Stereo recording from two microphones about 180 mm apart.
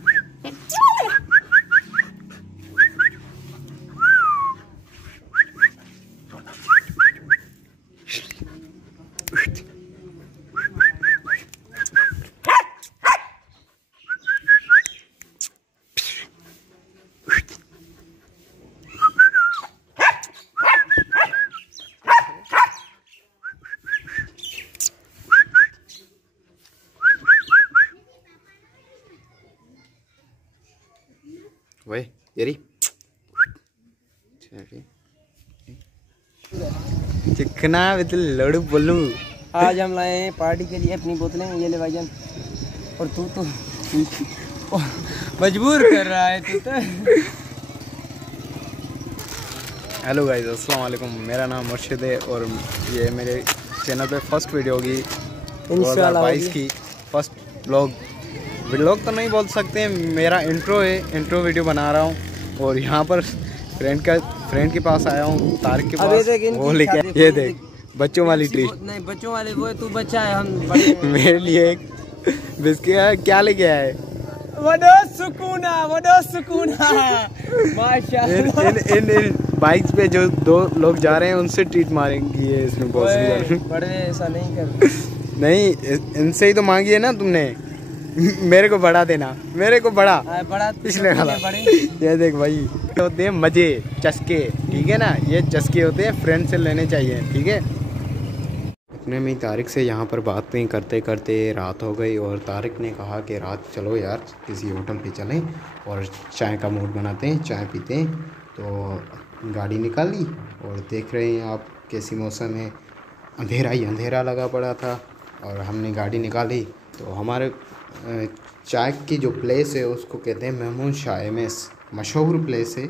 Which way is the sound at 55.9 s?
20° left (ahead or behind).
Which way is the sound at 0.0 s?
Centre (ahead or behind).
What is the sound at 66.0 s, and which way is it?
Speech, 20° left (ahead or behind).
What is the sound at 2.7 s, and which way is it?
Whistling, 5° left (ahead or behind).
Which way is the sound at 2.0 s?
15° left (ahead or behind).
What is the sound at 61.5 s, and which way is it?
Speech, centre (ahead or behind).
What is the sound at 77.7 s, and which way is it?
Speech, 60° left (ahead or behind).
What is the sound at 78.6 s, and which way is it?
Speech, 5° right (ahead or behind).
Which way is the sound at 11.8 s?
5° left (ahead or behind).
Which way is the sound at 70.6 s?
25° left (ahead or behind).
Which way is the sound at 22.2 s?
10° right (ahead or behind).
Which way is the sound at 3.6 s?
10° left (ahead or behind).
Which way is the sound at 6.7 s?
Centre (ahead or behind).